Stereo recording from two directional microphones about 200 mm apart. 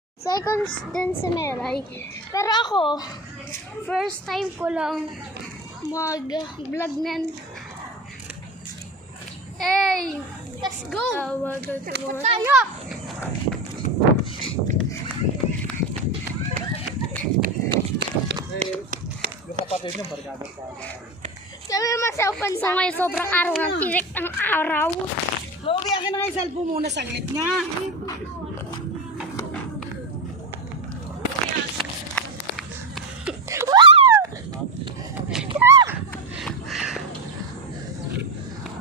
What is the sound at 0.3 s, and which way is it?
A child's voice, 15° left (ahead or behind).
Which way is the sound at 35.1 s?
5° right (ahead or behind).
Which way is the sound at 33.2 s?
15° right (ahead or behind).